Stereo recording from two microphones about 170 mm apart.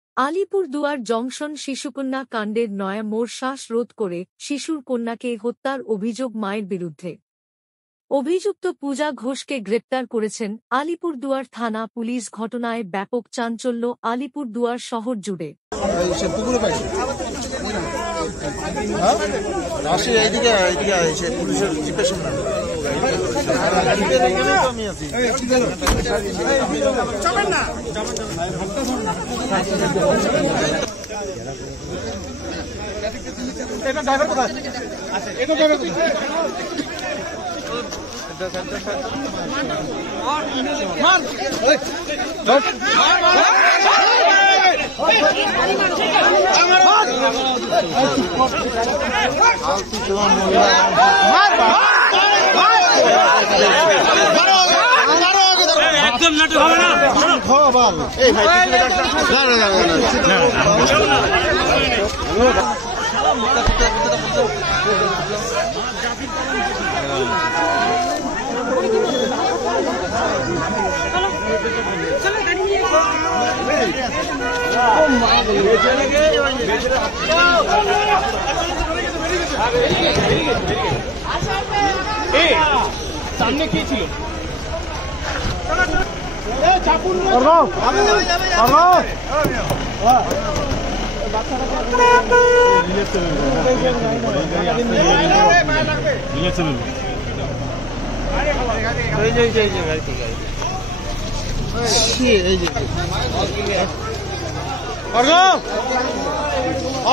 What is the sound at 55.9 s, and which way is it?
A man's voice, centre (ahead or behind).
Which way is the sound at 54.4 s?
45° left (ahead or behind).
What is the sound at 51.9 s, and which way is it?
Chatter, 20° right (ahead or behind).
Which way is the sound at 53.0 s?
20° right (ahead or behind).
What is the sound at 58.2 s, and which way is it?
A man's voice, 25° left (ahead or behind).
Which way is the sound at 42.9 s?
85° left.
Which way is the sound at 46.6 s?
90° left.